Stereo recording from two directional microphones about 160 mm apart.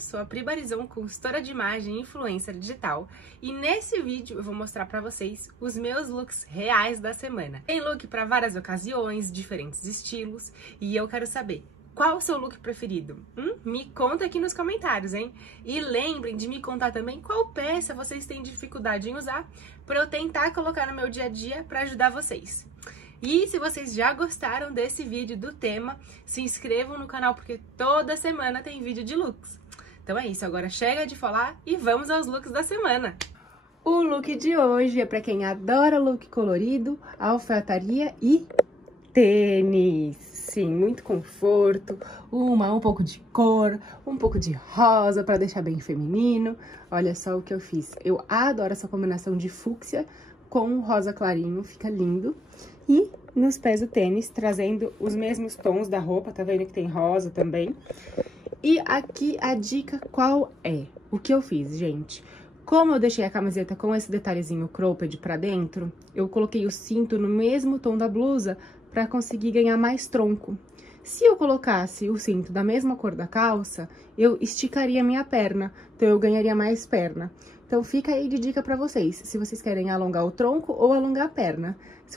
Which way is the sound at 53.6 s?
5° right (ahead or behind).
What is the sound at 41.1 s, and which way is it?
Speech, 5° right (ahead or behind).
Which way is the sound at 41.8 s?
25° right (ahead or behind).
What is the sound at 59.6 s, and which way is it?
Speech, 55° right (ahead or behind).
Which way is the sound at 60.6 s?
5° right (ahead or behind).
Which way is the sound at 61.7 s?
5° right (ahead or behind).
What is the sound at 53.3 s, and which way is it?
A woman's voice, 15° right (ahead or behind).